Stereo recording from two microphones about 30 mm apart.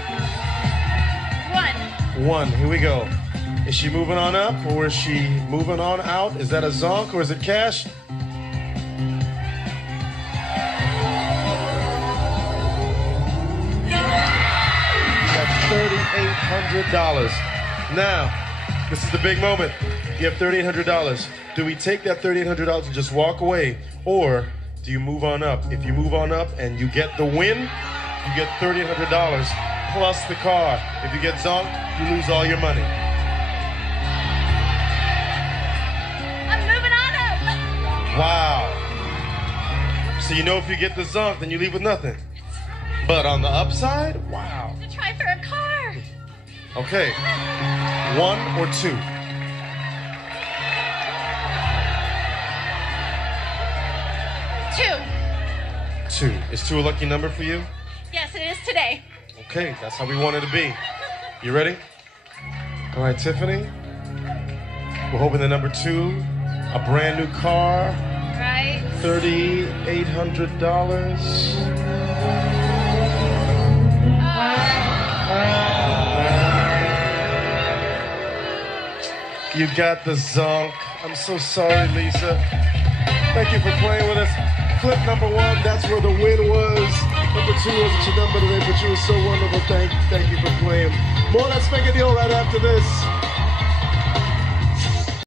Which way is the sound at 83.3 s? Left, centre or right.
Right.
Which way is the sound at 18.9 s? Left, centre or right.
Right.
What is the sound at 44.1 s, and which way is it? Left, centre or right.
Music, right.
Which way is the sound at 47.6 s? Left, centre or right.
Right.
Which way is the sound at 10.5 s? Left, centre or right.
Right.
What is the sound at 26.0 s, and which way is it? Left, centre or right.
Music, right.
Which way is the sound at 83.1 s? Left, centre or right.
Centre.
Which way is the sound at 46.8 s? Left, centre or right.
Right.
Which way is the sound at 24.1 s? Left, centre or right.
Right.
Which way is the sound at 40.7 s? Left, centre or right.
Right.